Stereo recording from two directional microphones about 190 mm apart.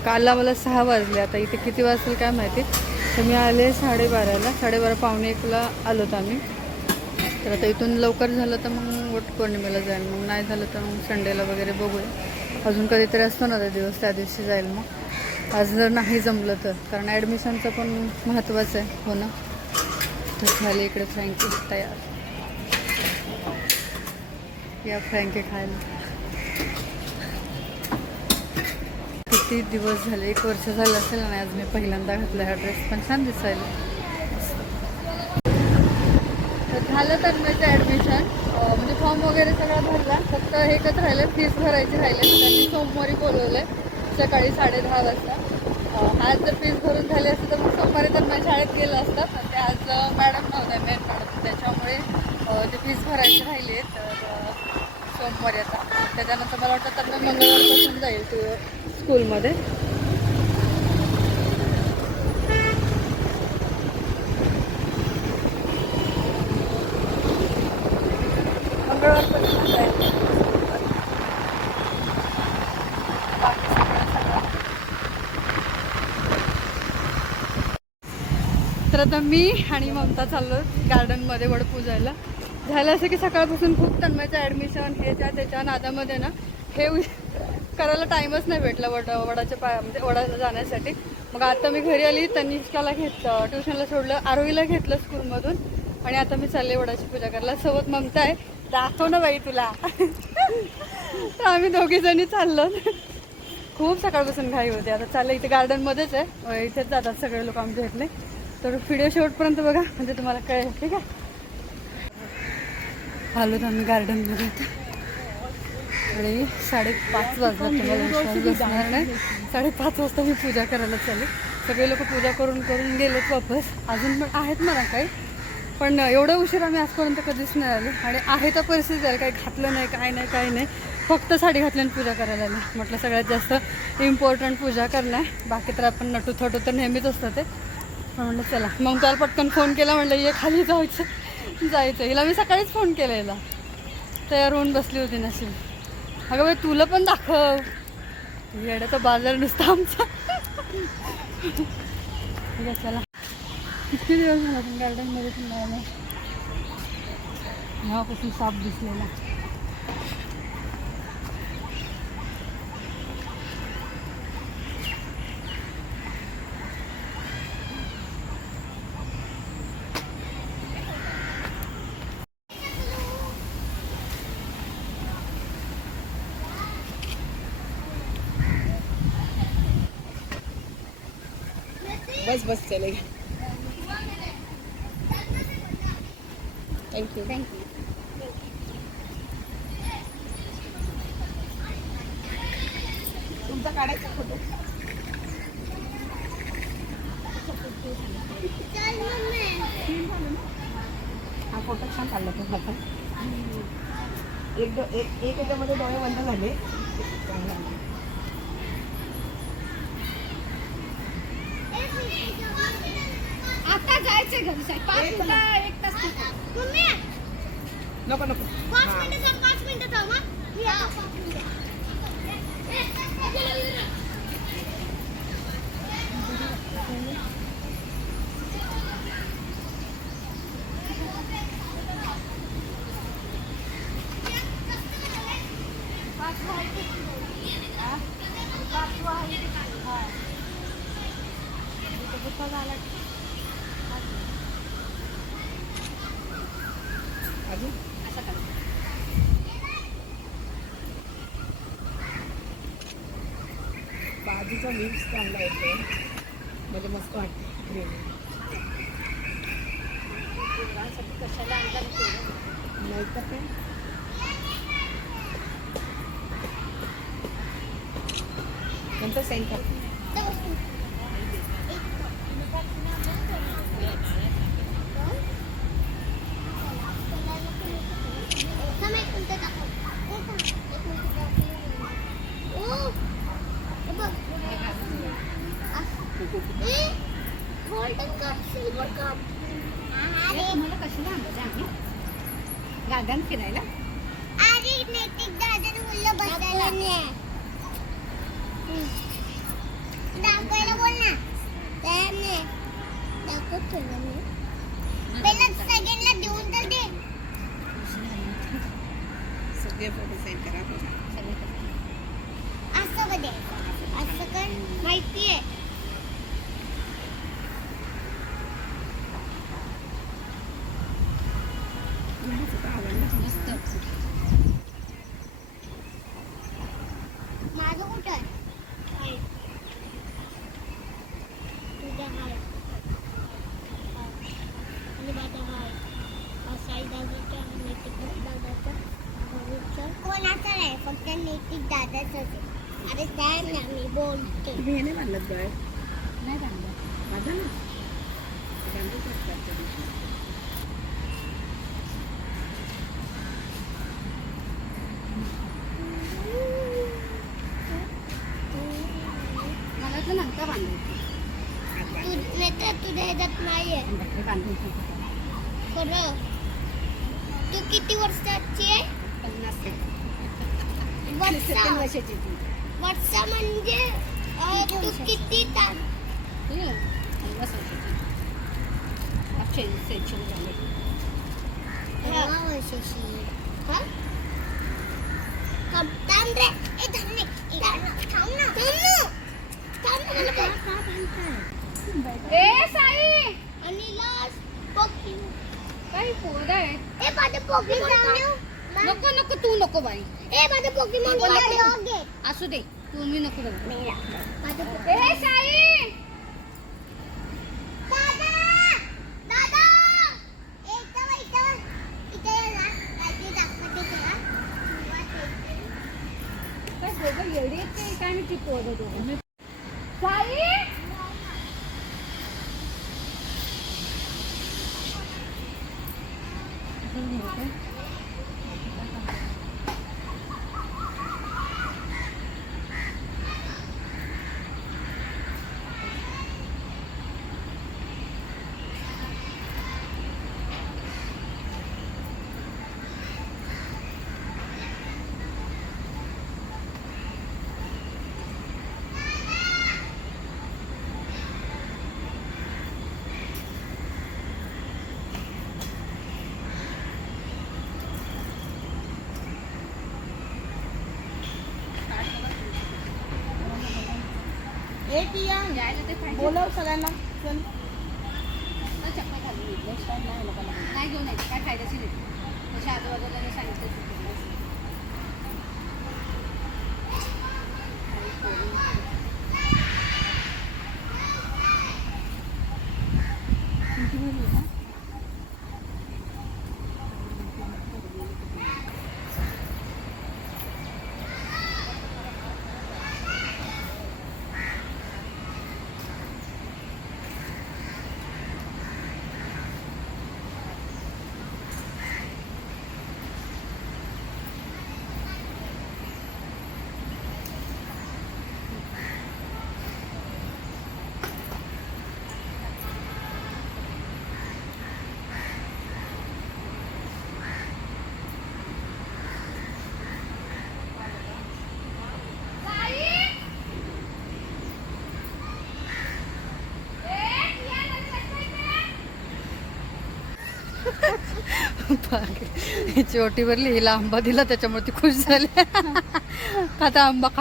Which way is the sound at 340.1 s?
30° right (ahead or behind).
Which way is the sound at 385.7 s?
45° right (ahead or behind).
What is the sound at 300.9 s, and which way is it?
Children playing, 50° right (ahead or behind).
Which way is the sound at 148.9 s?
Centre (ahead or behind).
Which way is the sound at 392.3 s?
30° right (ahead or behind).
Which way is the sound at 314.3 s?
35° right (ahead or behind).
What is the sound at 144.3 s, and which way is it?
A woman's voice, centre (ahead or behind).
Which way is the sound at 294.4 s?
35° right (ahead or behind).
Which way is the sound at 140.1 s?
Centre (ahead or behind).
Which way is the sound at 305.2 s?
50° right (ahead or behind).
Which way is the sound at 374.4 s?
40° right (ahead or behind).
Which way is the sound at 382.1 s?
45° right (ahead or behind).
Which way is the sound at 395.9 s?
45° right (ahead or behind).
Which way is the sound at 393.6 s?
35° left (ahead or behind).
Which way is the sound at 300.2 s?
50° right (ahead or behind).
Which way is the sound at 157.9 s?
30° right (ahead or behind).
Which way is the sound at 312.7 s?
35° right (ahead or behind).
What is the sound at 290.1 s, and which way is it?
Children playing, 30° right (ahead or behind).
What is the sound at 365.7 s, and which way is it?
A child's voice, 45° right (ahead or behind).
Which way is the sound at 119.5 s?
10° right (ahead or behind).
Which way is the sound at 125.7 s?
10° right (ahead or behind).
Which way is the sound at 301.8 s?
45° right (ahead or behind).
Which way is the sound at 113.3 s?
20° right (ahead or behind).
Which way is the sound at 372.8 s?
40° right (ahead or behind).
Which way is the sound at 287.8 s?
20° right (ahead or behind).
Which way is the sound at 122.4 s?
10° right (ahead or behind).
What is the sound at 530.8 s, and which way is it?
Speech, centre (ahead or behind).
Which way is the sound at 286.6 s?
20° right (ahead or behind).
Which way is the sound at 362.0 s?
45° right (ahead or behind).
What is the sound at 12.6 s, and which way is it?
Speech, 10° right (ahead or behind).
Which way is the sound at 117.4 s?
10° right (ahead or behind).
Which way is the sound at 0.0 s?
5° right (ahead or behind).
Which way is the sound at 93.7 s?
5° right (ahead or behind).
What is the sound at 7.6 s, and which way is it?
Speech, centre (ahead or behind).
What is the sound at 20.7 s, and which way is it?
Speech, 25° right (ahead or behind).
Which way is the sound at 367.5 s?
45° right (ahead or behind).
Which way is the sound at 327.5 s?
40° right (ahead or behind).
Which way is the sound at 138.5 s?
Centre (ahead or behind).